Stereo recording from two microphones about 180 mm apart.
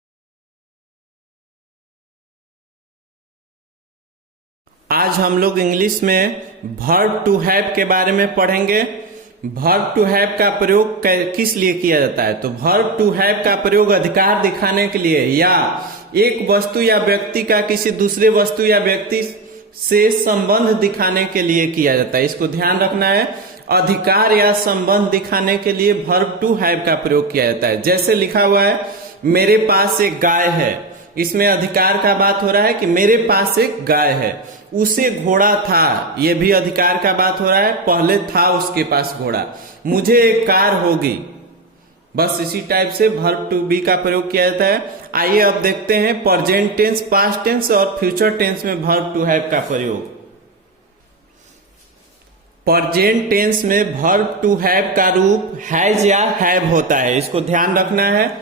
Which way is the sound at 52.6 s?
60° right (ahead or behind).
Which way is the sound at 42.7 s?
60° right (ahead or behind).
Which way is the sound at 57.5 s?
55° right (ahead or behind).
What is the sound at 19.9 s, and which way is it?
Speech, 55° right (ahead or behind).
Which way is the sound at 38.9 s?
60° right (ahead or behind).